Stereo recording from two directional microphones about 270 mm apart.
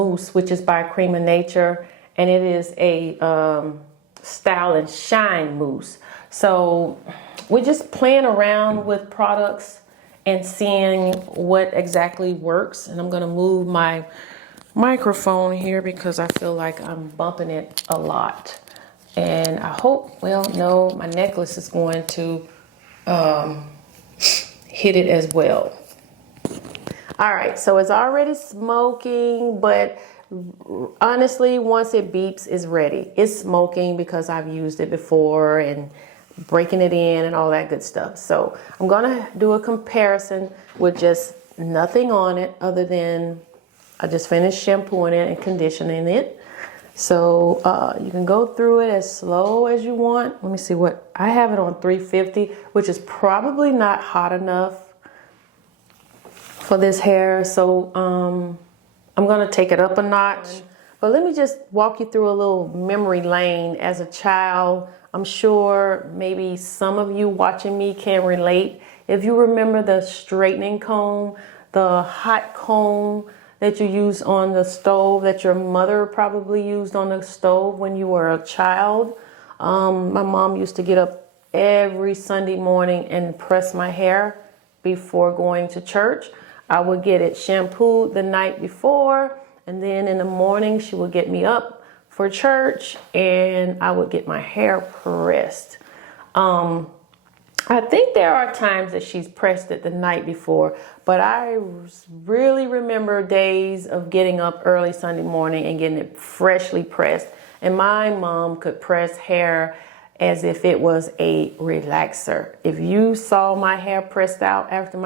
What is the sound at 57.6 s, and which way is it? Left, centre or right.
Speech, right.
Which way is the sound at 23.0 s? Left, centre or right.
Centre.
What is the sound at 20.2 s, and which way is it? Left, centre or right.
Speech, centre.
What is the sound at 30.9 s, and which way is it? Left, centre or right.
A woman's voice, centre.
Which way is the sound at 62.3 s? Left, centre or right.
Right.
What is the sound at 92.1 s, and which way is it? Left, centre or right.
A woman's voice, centre.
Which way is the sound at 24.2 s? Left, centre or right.
Centre.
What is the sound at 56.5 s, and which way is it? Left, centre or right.
A woman's voice, centre.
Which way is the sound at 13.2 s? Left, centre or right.
Right.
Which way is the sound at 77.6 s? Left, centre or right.
Right.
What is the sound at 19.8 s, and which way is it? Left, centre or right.
Speech, right.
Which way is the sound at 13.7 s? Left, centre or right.
Centre.